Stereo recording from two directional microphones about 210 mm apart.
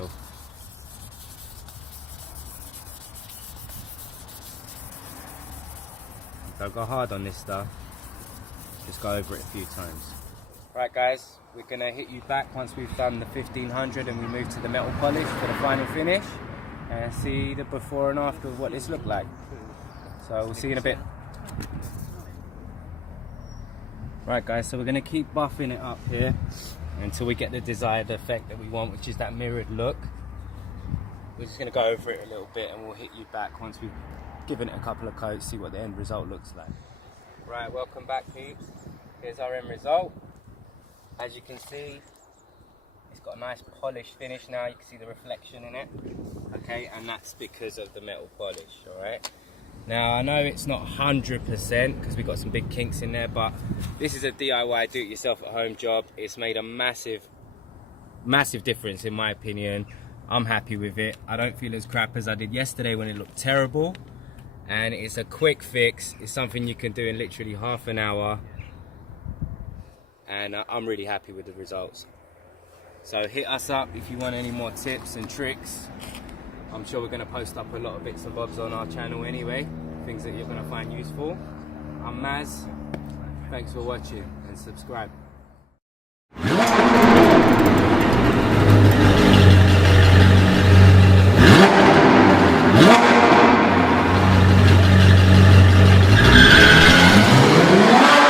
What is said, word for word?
I'll go hard on this stuff. Just go over it a few times. Right guys, we're going to hit you back once we've done the fifteen hundred and we move to the metal polish for the final finish and see the before and after of what this looked like. So we'll see you in a bit. Right guys, so we're going to keep buffing it up here until we get the desired effect that we want, which is that mirrored look. We're just going to go over it a little bit and we'll hit you back once we've given it a couple of coats, see what the end result looks like. Right, welcome back peeps. Here's our end result. As you can see, it's got a nice polished finish now. You can see the reflection in it. Okay, and that's because of the metal polish, alright? Now, I know it's not one hundred percent because we've got some big kinks in there, but this is a D I Y, do-it-yourself-at-home job. It's made a massive, massive difference in my opinion. I'm happy with it. I don't feel as crap as I did yesterday when it looked terrible. And it's a quick fix. It's something you can do in literally half an hour. And uh, I'm really happy with the results. So hit us up if you want any more tips and tricks. I'm sure we're going to post up a lot of bits and bobs on our channel anyway. Things that you're going to find useful. I'm Maz. Thanks for watching and subscribe.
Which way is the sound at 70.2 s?
50° left (ahead or behind).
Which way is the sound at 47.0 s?
30° left (ahead or behind).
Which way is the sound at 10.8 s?
15° left (ahead or behind).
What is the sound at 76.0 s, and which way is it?
Speech, 40° left (ahead or behind).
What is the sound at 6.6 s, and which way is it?
Speech, 10° left (ahead or behind).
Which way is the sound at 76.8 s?
15° left (ahead or behind).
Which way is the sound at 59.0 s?
35° left (ahead or behind).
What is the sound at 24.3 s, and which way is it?
Speech, 15° left (ahead or behind).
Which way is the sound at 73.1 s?
45° left (ahead or behind).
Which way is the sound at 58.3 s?
40° left (ahead or behind).